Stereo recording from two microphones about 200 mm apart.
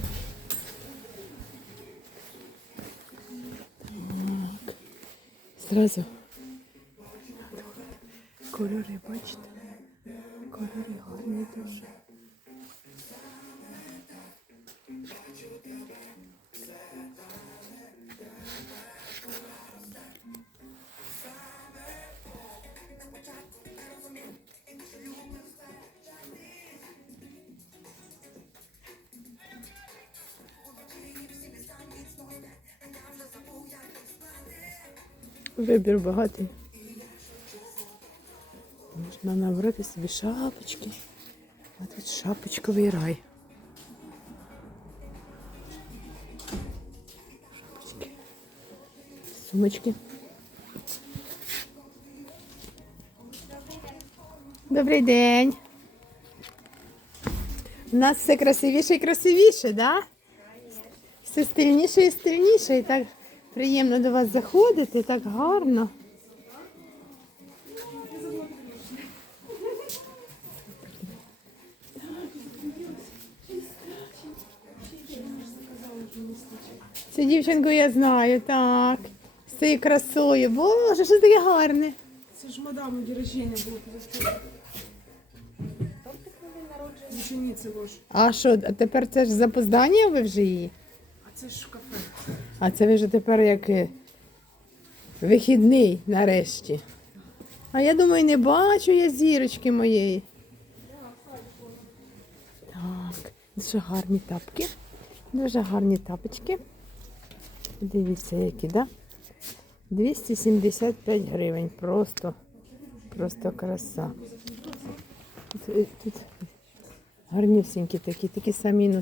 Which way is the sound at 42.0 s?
20° left (ahead or behind).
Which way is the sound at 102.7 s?
20° left (ahead or behind).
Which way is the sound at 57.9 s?
10° left (ahead or behind).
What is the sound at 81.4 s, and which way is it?
A woman's voice, 35° left (ahead or behind).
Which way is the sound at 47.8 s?
15° right (ahead or behind).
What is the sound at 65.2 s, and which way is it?
A woman's voice, 20° left (ahead or behind).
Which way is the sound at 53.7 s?
30° left (ahead or behind).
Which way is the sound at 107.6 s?
10° right (ahead or behind).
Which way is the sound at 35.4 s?
10° left (ahead or behind).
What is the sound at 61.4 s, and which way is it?
A woman's voice, 25° left (ahead or behind).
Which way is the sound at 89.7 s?
20° left (ahead or behind).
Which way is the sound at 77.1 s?
20° left (ahead or behind).